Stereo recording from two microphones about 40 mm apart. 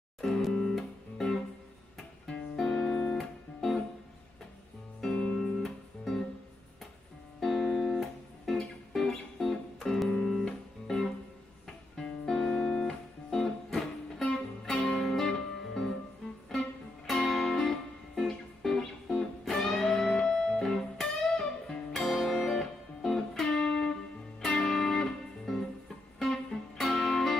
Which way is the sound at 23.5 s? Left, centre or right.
Left.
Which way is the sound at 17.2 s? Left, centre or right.
Centre.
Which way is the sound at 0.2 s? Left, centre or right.
Centre.